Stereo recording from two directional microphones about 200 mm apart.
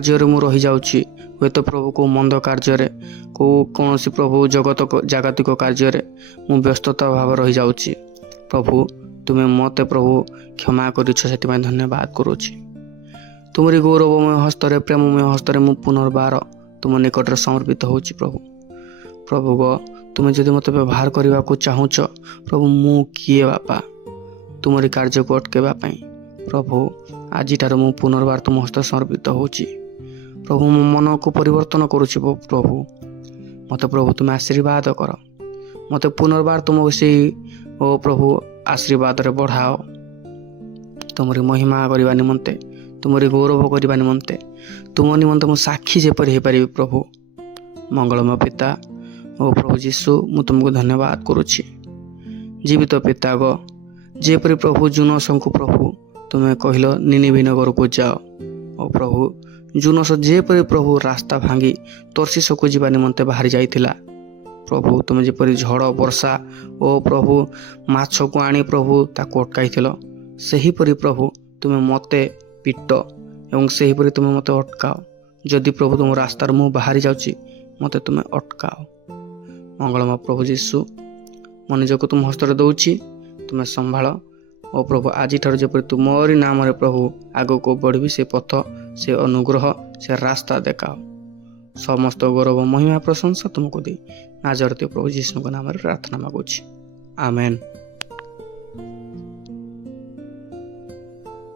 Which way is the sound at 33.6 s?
55° right (ahead or behind).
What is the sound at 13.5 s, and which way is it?
Speech, 55° right (ahead or behind).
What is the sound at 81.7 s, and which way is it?
Speech, 55° right (ahead or behind).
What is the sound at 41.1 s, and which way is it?
Speech, 55° right (ahead or behind).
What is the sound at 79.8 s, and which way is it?
Speech, 55° right (ahead or behind).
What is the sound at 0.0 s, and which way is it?
Speech, 55° right (ahead or behind).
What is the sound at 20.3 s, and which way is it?
Speech, 55° right (ahead or behind).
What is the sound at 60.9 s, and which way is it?
Speech, 55° right (ahead or behind).